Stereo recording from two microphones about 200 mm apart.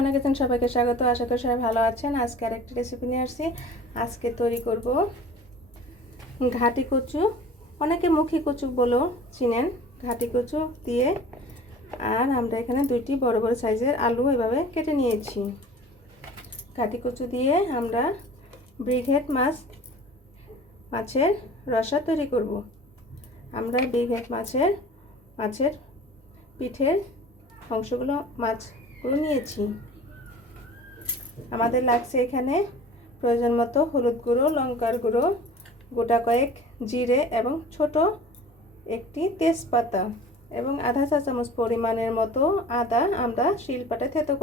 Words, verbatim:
Kitchen সবাইকে স্বাগত। আশা করি সবাই ভালো আছেন। আজকে আরেকটি রেসিপি নিয়ে আসছি। আজকে তৈরি করব ঘাটি কচু, অনেকে মুখী কচু বলেও চিনেন। ঘাটি কচু দিয়ে আর আমরা এখানে দুইটি বড় বড় সাইজের আলু এভাবে কেটে নিয়েছি। ঘাটি কচু দিয়ে আমরা ব্রিগহেড মাছ মাছের রসা তৈরি করব। আমরা ব্রিগহেড মাছের মাছের পিঠের অংশগুলো মাছগুলো নিয়েছি। আমাদের লাগছে এখানে প্রয়োজন মতো হলুদ গুঁড়ো, লঙ্কার গুঁড়ো, গোটা কয়েক জিরে এবং ছোট একটি তেজপাতা এবং আধা চা চামচ পরিমাণের মতো আদা আমরা শিলপাটায় থেতো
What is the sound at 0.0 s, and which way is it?
A woman's voice, 30° left (ahead or behind).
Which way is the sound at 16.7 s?
30° left (ahead or behind).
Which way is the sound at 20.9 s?
30° left (ahead or behind).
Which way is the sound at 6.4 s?
30° left (ahead or behind).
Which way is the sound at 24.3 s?
30° left (ahead or behind).